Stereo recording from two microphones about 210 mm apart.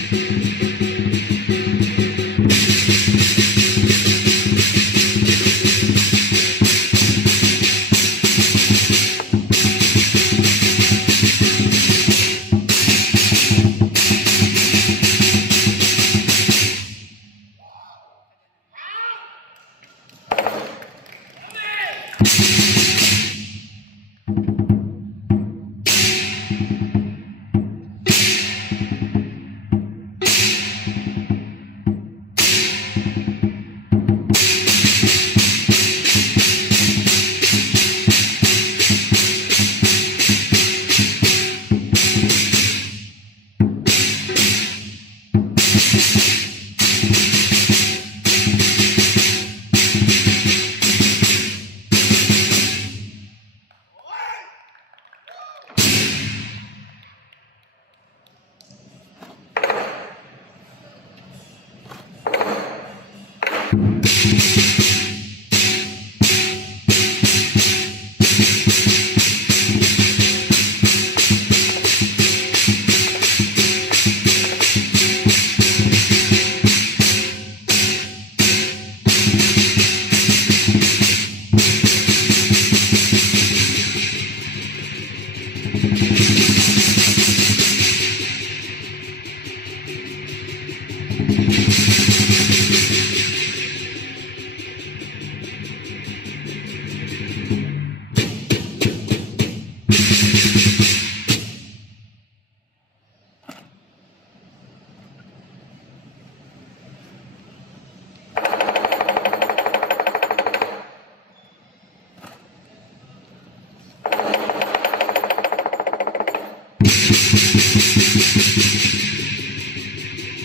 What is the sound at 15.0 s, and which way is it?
Music, 55° left (ahead or behind).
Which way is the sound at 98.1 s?
55° left (ahead or behind).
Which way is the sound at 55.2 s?
55° right (ahead or behind).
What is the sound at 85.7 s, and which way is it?
Vehicle, 55° left (ahead or behind).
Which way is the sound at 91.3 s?
55° left (ahead or behind).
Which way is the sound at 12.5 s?
35° left (ahead or behind).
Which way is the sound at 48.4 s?
55° left (ahead or behind).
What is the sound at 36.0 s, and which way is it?
Music, 55° left (ahead or behind).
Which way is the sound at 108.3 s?
40° left (ahead or behind).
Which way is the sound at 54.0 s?
55° left (ahead or behind).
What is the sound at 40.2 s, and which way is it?
Music, 55° left (ahead or behind).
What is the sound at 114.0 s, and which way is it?
Sewing machine, 40° left (ahead or behind).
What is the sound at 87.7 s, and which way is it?
Music, 55° left (ahead or behind).